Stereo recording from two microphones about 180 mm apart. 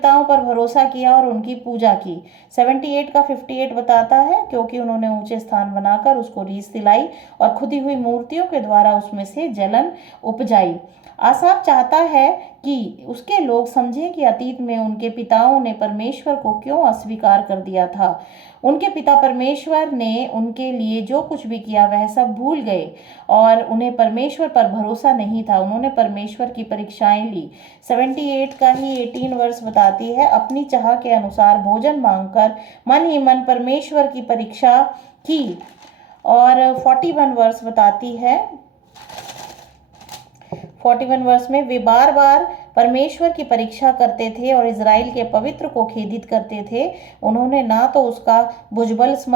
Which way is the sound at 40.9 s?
60° left (ahead or behind).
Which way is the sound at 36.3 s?
65° left (ahead or behind).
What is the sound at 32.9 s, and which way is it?
A woman's voice, 60° left (ahead or behind).